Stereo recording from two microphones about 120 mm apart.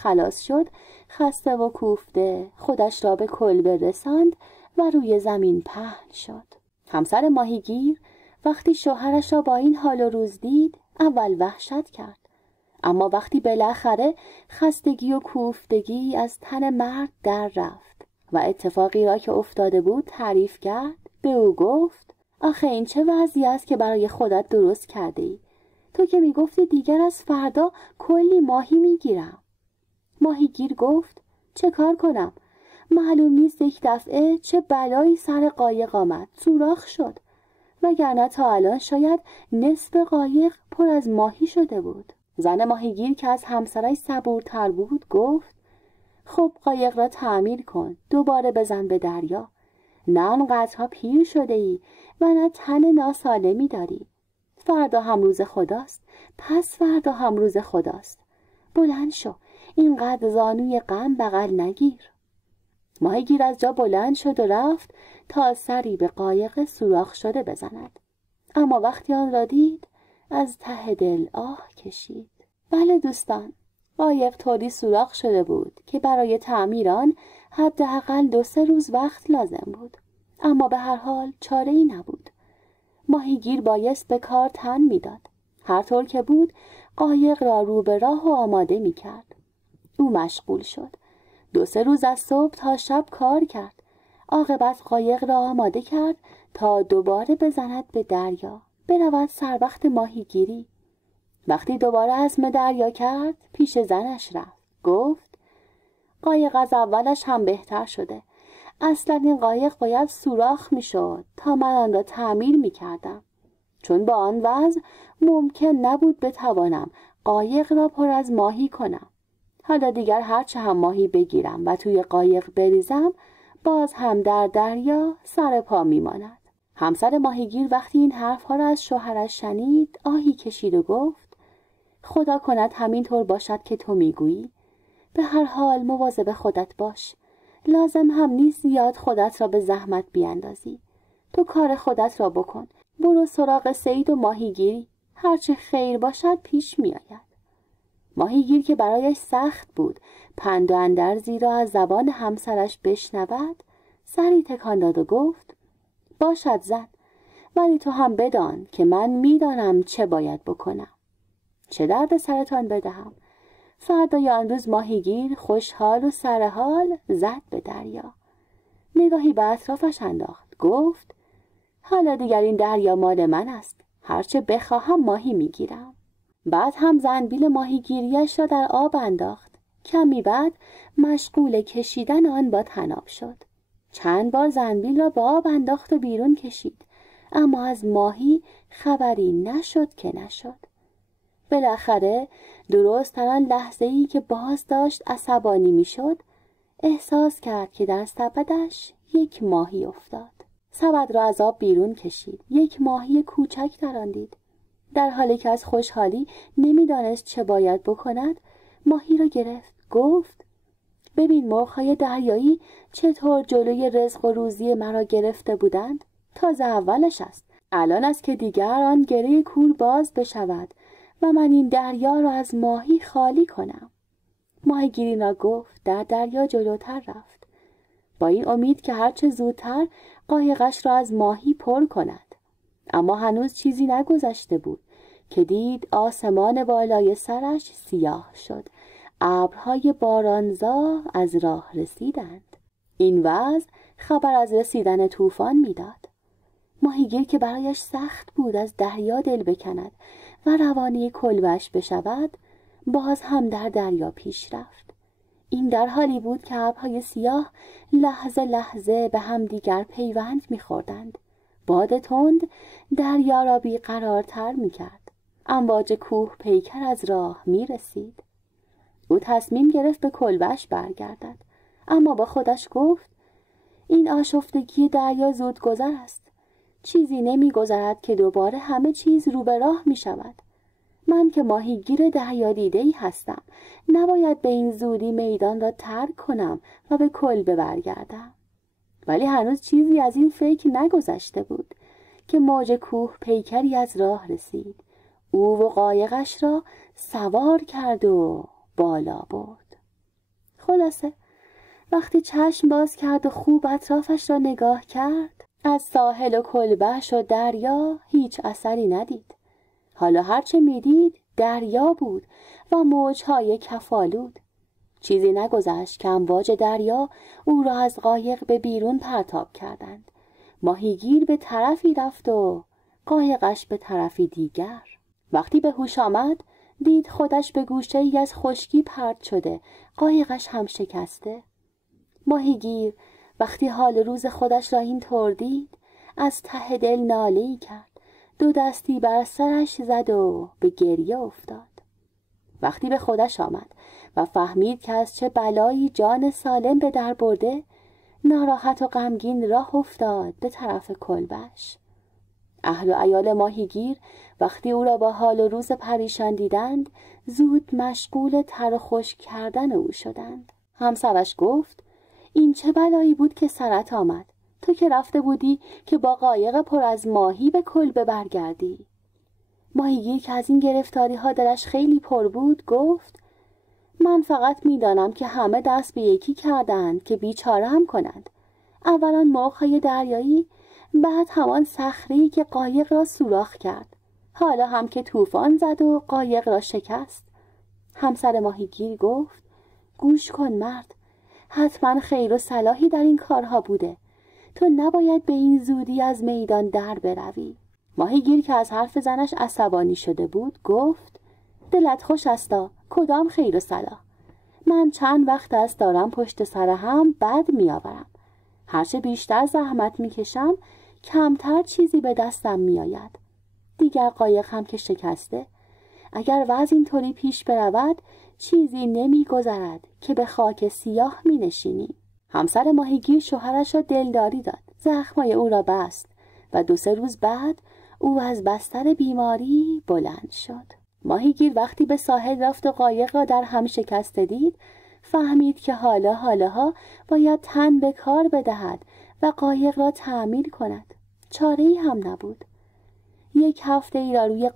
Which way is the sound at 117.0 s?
20° left (ahead or behind).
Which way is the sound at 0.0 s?
20° left (ahead or behind).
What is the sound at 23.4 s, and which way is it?
Speech, 20° left (ahead or behind).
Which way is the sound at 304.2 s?
20° left (ahead or behind).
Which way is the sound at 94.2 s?
20° left (ahead or behind).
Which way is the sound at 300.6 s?
20° left (ahead or behind).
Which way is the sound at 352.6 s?
20° left (ahead or behind).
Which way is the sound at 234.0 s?
20° left (ahead or behind).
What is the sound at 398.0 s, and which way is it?
Speech, 20° left (ahead or behind).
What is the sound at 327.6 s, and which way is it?
A woman's voice, 15° left (ahead or behind).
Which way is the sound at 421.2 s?
20° left (ahead or behind).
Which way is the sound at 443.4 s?
20° left (ahead or behind).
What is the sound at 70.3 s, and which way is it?
Speech, 20° left (ahead or behind).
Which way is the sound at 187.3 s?
20° left (ahead or behind).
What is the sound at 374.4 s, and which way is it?
A woman's voice, 20° left (ahead or behind).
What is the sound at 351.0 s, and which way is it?
Speech, 15° left (ahead or behind).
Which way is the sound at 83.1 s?
20° left (ahead or behind).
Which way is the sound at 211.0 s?
20° left (ahead or behind).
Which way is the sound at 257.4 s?
20° left (ahead or behind).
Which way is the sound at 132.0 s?
15° left (ahead or behind).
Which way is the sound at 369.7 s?
20° left (ahead or behind).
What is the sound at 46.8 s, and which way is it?
Speech, 20° left (ahead or behind).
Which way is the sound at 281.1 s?
20° left (ahead or behind).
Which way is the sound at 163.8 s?
15° left (ahead or behind).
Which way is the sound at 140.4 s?
20° left (ahead or behind).